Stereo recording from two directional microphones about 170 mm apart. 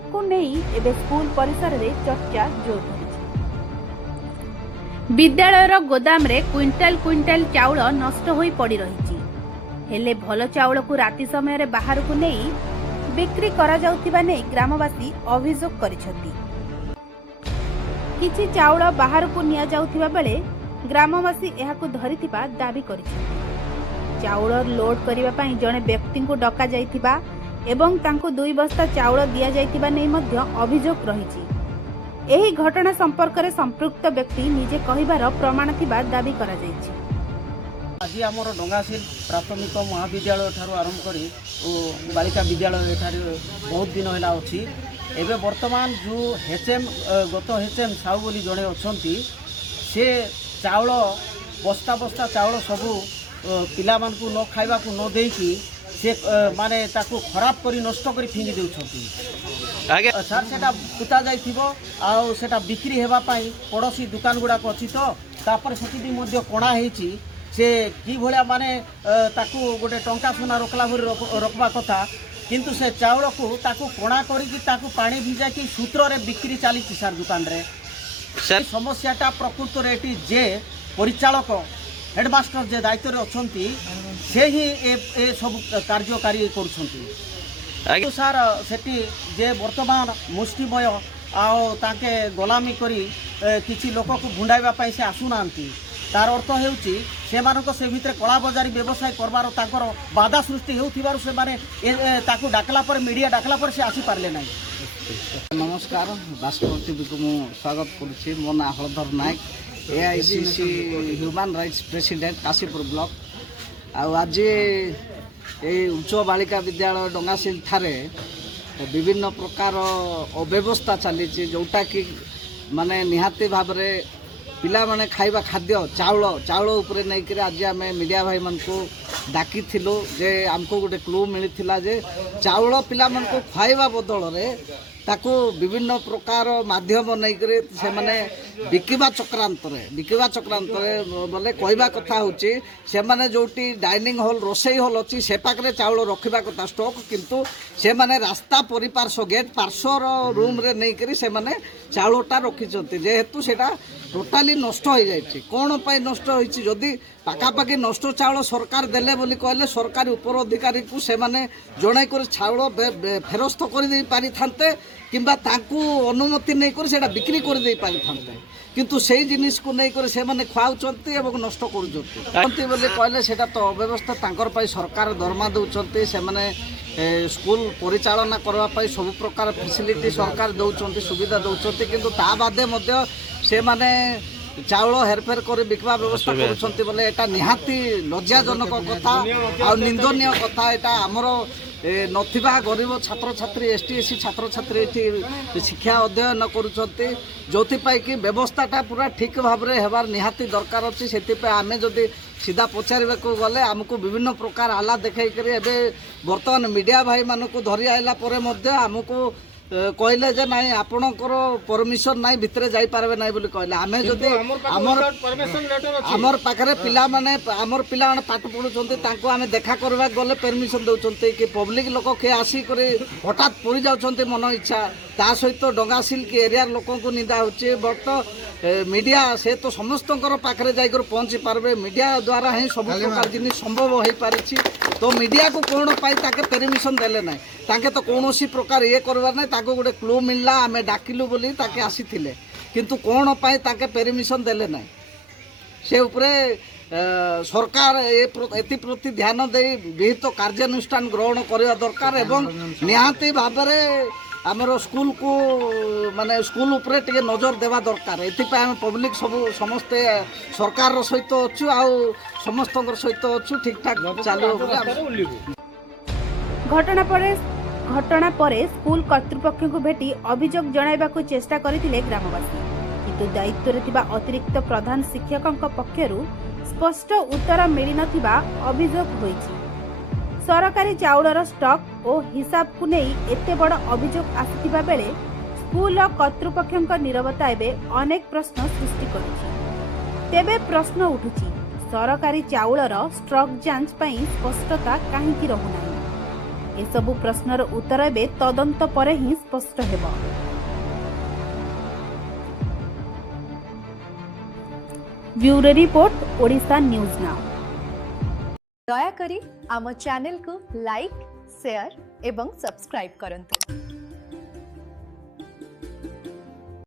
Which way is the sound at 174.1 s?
5° left (ahead or behind).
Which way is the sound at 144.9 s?
15° left (ahead or behind).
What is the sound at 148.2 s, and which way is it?
A man's voice, 35° left (ahead or behind).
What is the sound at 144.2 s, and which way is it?
A man's voice, 40° left (ahead or behind).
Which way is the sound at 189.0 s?
35° left (ahead or behind).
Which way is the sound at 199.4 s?
30° left (ahead or behind).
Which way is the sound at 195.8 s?
40° left (ahead or behind).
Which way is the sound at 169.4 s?
35° left (ahead or behind).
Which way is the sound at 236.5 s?
45° left (ahead or behind).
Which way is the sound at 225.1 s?
35° left (ahead or behind).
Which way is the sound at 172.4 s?
5° left (ahead or behind).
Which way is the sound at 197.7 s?
30° left (ahead or behind).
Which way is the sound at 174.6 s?
30° left (ahead or behind).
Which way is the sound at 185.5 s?
10° left (ahead or behind).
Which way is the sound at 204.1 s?
30° left (ahead or behind).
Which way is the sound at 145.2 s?
40° left (ahead or behind).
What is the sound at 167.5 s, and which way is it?
A man's voice, 35° left (ahead or behind).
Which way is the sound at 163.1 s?
35° left (ahead or behind).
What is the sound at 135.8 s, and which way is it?
A man's voice, 35° left (ahead or behind).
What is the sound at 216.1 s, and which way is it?
A man's voice, 35° left (ahead or behind).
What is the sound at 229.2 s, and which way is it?
Speech, 35° left (ahead or behind).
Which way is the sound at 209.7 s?
35° left (ahead or behind).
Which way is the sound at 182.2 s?
35° left (ahead or behind).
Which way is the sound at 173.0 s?
30° left (ahead or behind).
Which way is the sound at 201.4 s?
30° left (ahead or behind).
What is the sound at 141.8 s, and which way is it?
Speech, 10° left (ahead or behind).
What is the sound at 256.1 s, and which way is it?
Speech, 30° left (ahead or behind).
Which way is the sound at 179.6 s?
5° left (ahead or behind).